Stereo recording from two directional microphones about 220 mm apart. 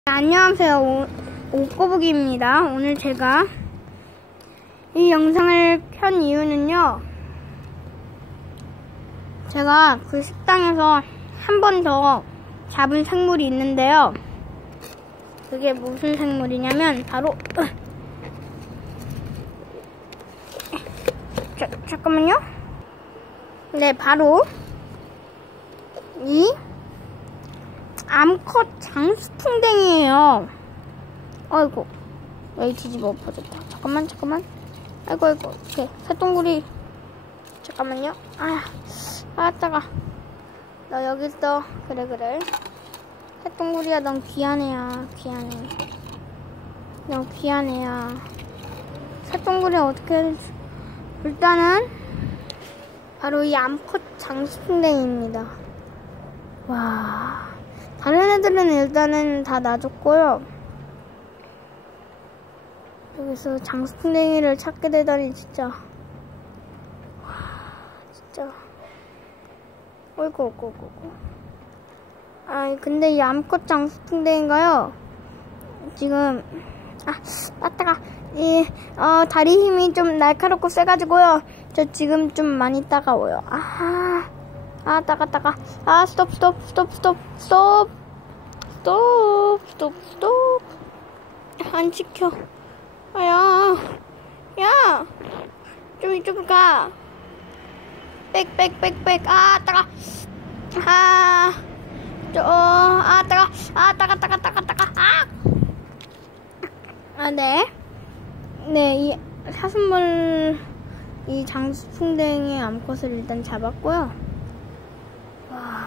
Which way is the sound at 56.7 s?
15° left (ahead or behind).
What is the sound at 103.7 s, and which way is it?
A woman's voice, 30° left (ahead or behind).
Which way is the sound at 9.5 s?
15° left (ahead or behind).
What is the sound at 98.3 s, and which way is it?
A woman's voice, 35° left (ahead or behind).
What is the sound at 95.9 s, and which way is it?
A woman's voice, 30° left (ahead or behind).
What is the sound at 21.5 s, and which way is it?
A woman's voice, 10° left (ahead or behind).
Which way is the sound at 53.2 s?
15° left (ahead or behind).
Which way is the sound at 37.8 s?
15° left (ahead or behind).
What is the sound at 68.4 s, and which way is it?
A woman's voice, 15° left (ahead or behind).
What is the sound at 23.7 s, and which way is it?
Speech, 20° left (ahead or behind).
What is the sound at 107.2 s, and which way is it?
A woman's voice, 15° left (ahead or behind).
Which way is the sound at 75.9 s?
15° left (ahead or behind).